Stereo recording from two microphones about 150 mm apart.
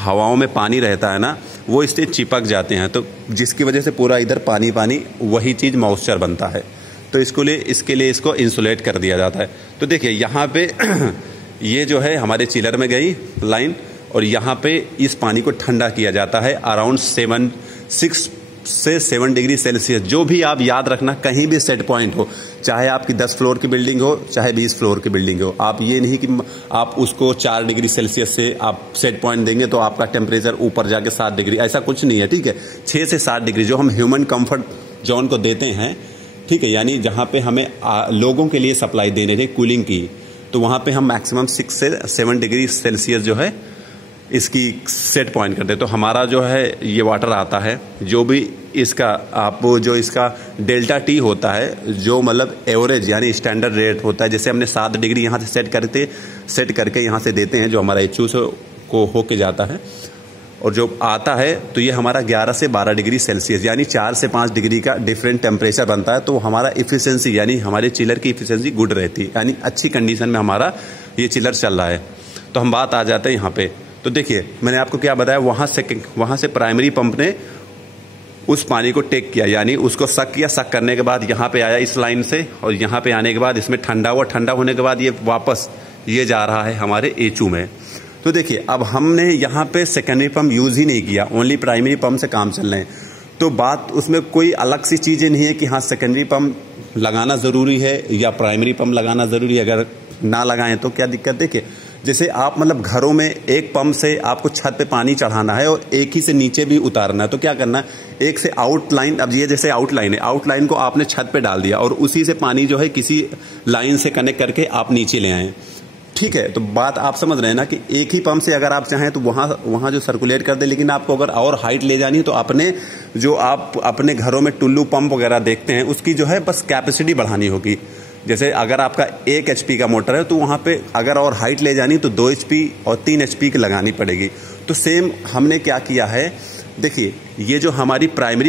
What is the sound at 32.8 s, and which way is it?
Speech, 15° right (ahead or behind).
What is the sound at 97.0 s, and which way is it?
A man's voice, 35° right (ahead or behind).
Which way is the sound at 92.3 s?
25° right (ahead or behind).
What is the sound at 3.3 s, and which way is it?
A man's voice, 25° right (ahead or behind).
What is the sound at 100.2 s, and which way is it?
A man's voice, 20° right (ahead or behind).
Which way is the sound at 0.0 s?
10° right (ahead or behind).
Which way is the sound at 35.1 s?
40° right (ahead or behind).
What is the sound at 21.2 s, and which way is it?
A man's voice, 20° right (ahead or behind).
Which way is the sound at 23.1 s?
25° right (ahead or behind).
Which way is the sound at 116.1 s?
30° right (ahead or behind).